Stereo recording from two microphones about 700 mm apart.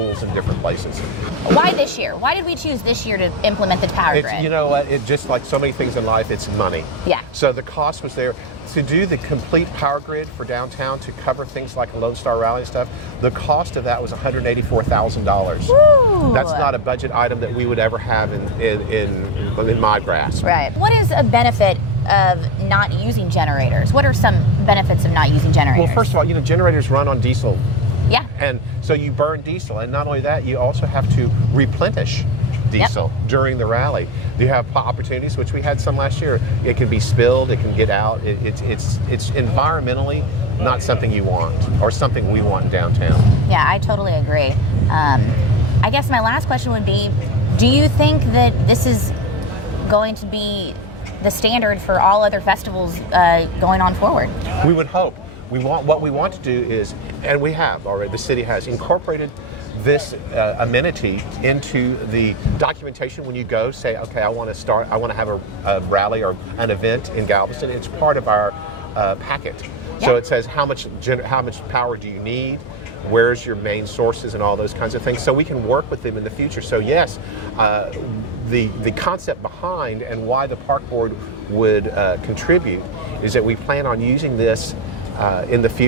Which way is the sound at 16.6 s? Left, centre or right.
Right.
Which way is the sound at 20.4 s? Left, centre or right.
Left.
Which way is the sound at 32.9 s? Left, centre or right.
Right.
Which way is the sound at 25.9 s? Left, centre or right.
Right.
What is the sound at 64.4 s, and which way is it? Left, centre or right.
Speech, right.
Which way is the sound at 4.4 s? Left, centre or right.
Right.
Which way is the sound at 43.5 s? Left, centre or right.
Left.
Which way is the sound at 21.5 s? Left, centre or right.
Left.